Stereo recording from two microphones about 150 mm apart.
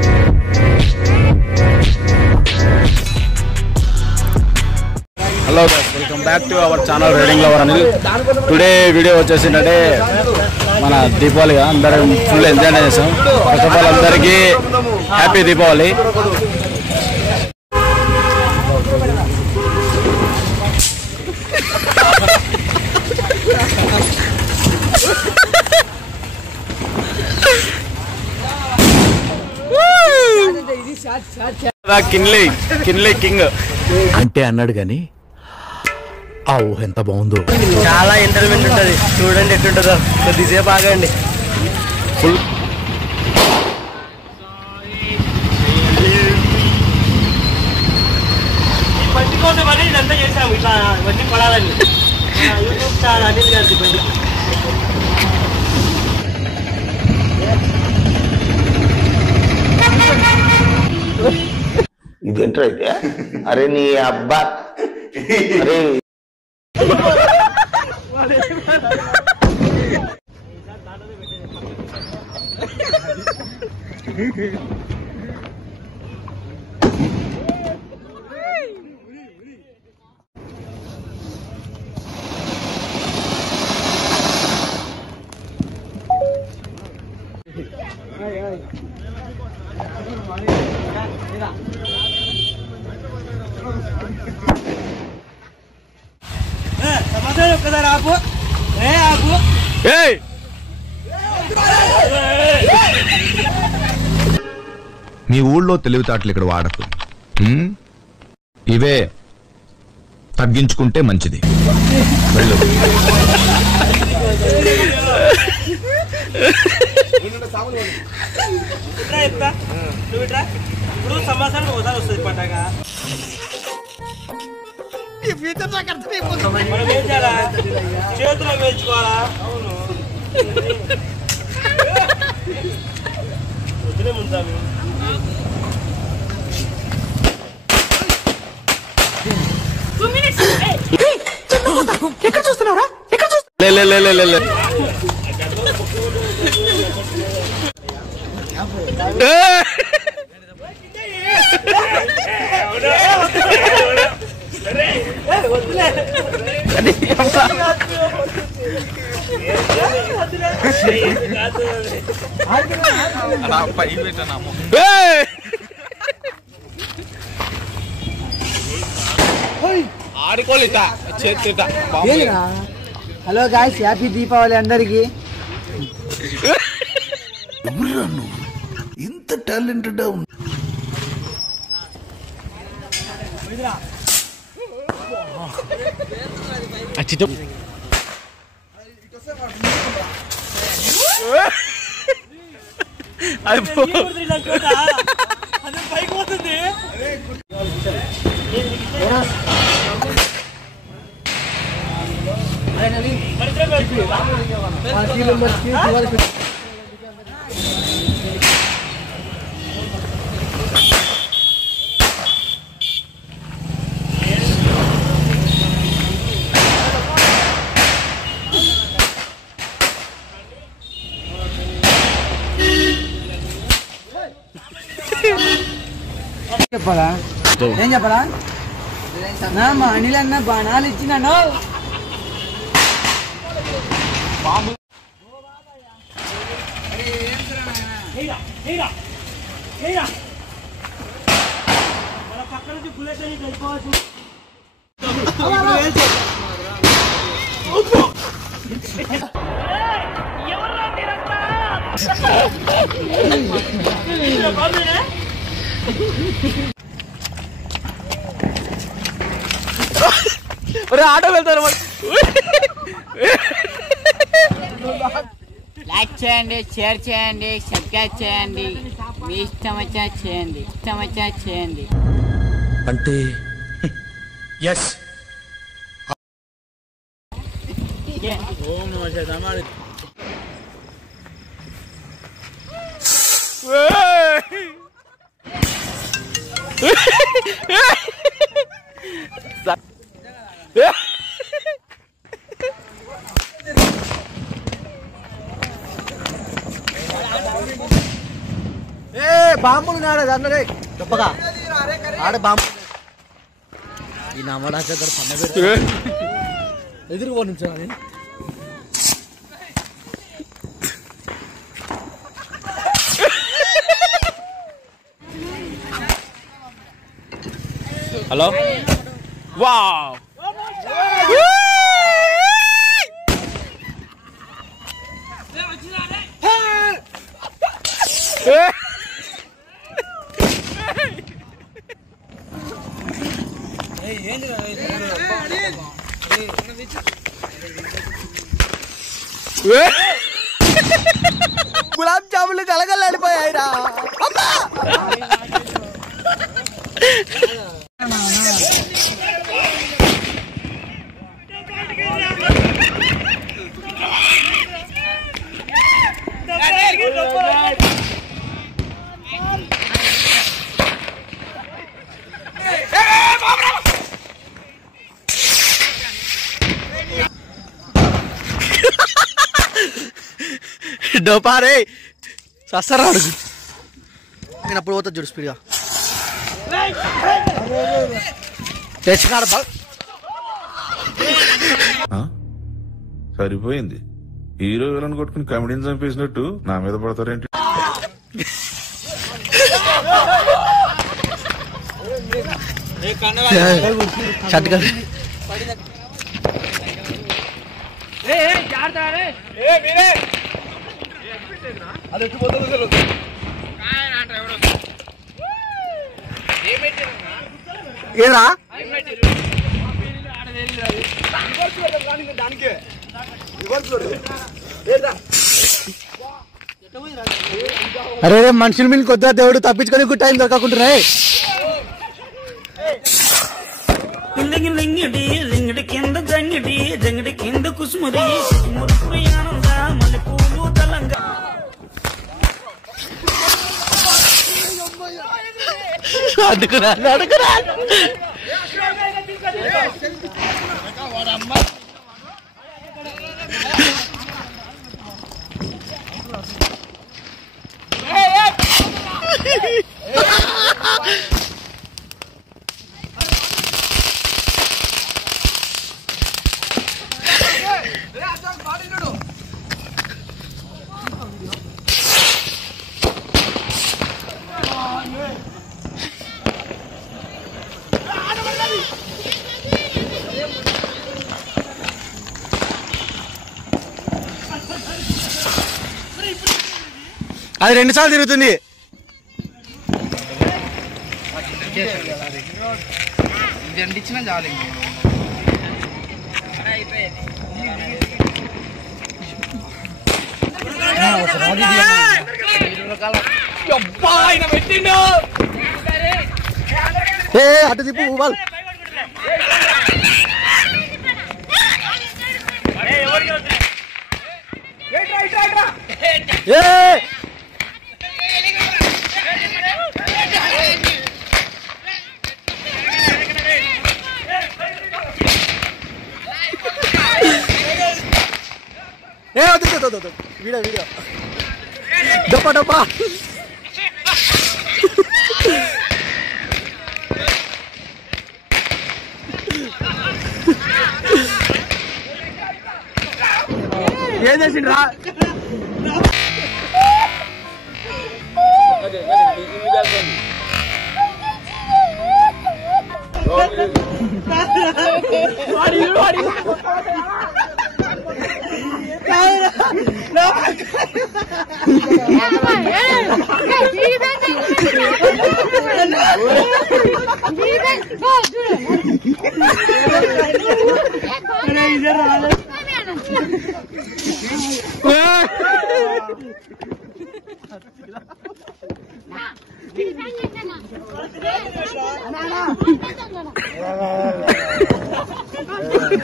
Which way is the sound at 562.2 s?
Centre (ahead or behind).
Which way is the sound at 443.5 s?
10° right (ahead or behind).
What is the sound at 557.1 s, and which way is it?
Speech, centre (ahead or behind).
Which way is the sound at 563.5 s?
Centre (ahead or behind).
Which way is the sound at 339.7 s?
5° right (ahead or behind).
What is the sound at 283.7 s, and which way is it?
Speech, centre (ahead or behind).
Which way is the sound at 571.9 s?
Centre (ahead or behind).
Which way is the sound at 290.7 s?
10° right (ahead or behind).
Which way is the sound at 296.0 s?
5° left (ahead or behind).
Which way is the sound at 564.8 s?
30° right (ahead or behind).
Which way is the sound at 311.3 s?
45° left (ahead or behind).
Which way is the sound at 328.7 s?
15° right (ahead or behind).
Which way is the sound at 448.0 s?
5° left (ahead or behind).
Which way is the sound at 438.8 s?
80° right.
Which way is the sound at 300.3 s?
Centre (ahead or behind).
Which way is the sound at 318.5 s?
45° left (ahead or behind).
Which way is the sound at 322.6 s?
Centre (ahead or behind).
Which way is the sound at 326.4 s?
65° right (ahead or behind).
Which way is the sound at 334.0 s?
60° right (ahead or behind).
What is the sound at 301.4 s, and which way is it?
Speech, 35° right (ahead or behind).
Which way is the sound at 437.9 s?
5° right (ahead or behind).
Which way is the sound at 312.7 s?
10° right (ahead or behind).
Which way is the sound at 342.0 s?
Centre (ahead or behind).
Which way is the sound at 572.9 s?
Centre (ahead or behind).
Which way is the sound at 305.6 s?
Centre (ahead or behind).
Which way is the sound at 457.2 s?
10° right (ahead or behind).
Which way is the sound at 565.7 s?
20° right (ahead or behind).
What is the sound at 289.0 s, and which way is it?
Speech, 5° right (ahead or behind).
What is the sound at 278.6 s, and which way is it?
Speech, 65° left (ahead or behind).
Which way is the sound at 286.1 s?
20° right (ahead or behind).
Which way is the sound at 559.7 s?
Centre (ahead or behind).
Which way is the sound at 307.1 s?
80° left.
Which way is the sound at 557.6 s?
Centre (ahead or behind).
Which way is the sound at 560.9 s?
Centre (ahead or behind).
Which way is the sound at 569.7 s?
Centre (ahead or behind).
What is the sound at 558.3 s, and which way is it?
Speech, centre (ahead or behind).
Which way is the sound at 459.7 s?
15° left (ahead or behind).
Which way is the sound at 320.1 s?
25° left (ahead or behind).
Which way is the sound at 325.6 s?
35° left (ahead or behind).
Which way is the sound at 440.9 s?
10° right (ahead or behind).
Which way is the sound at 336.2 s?
20° left (ahead or behind).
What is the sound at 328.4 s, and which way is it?
Speech, 5° right (ahead or behind).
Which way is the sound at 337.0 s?
40° left (ahead or behind).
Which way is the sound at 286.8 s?
Centre (ahead or behind).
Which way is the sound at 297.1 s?
90° left.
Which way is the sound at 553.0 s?
Centre (ahead or behind).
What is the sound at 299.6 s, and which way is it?
Speech, 20° left (ahead or behind).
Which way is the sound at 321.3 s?
5° right (ahead or behind).